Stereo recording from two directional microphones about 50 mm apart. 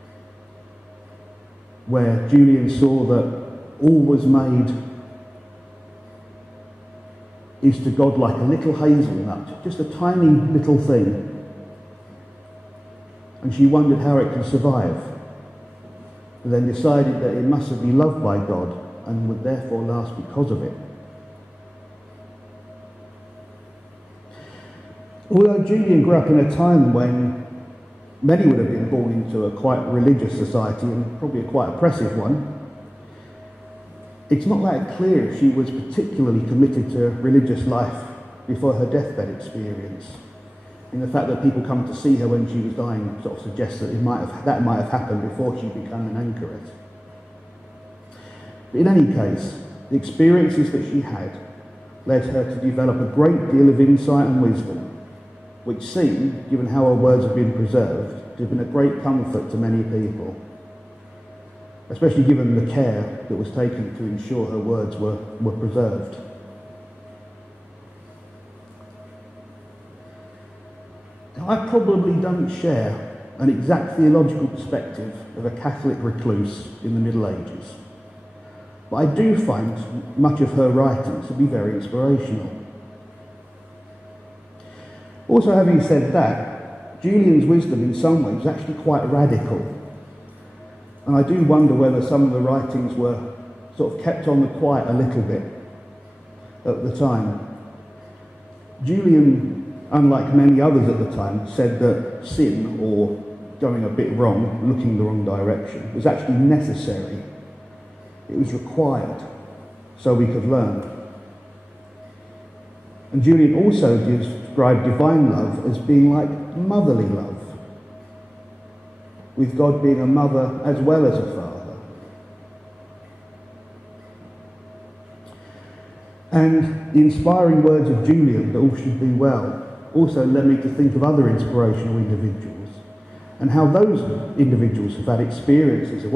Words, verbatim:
where Julian saw that all was made is to God like a little hazelnut, just a tiny little thing. And she wondered how it could survive, but then decided that it must be loved by God and would therefore last because of it. Although Julian grew up in a time when many would have been born into a quite religious society, and probably a quite oppressive one, it's not that clear if she was particularly committed to religious life before her deathbed experience. And the fact that people come to see her when she was dying sort of suggests that it might have, that might have happened before she became an anchorite. But in any case, the experiences that she had led her to develop a great deal of insight and wisdom, which seem, given how her words have been preserved, to have been a great comfort to many people, especially given the care that was taken to ensure her words were, were preserved. Now, I probably don't share an exact theological perspective of a Catholic recluse in the Middle Ages, but I do find much of her writings to be very inspirational. Also, having said that, Julian's wisdom in some ways is actually quite radical. And I do wonder whether some of the writings were sort of kept on the quiet a little bit at the time. Julian, unlike many others at the time, said that sin, or going a bit wrong, looking the wrong direction, was actually necessary. It was required so we could learn. And Julian also described divine love as being like motherly love, with God being a mother as well as a father. And the inspiring words of Julian, that all should be well, also led me to think of other inspirational individuals and how those individuals have had experiences of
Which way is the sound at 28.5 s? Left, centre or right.
Centre.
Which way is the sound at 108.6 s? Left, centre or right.
Centre.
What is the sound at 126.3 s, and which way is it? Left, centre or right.
A man's voice, centre.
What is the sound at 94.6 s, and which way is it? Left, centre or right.
A man's voice, centre.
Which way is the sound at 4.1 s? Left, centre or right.
Centre.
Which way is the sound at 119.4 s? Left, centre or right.
Centre.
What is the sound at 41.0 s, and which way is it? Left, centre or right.
A man's voice, centre.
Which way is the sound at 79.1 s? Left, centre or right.
Centre.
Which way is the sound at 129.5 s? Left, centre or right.
Centre.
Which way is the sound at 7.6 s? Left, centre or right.
Centre.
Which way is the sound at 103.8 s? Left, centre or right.
Centre.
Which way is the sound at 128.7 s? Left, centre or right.
Centre.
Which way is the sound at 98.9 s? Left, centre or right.
Centre.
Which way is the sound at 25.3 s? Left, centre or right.
Centre.